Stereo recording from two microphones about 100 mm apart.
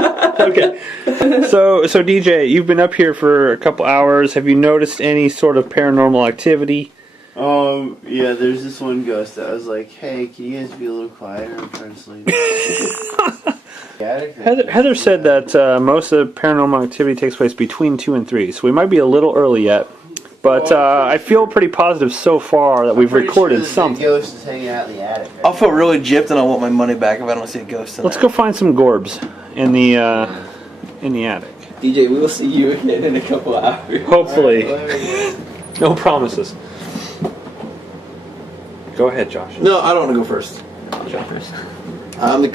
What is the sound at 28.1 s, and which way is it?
Speech, 10° right (ahead or behind).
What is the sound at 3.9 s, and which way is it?
Speech, 15° right (ahead or behind).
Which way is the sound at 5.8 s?
20° right (ahead or behind).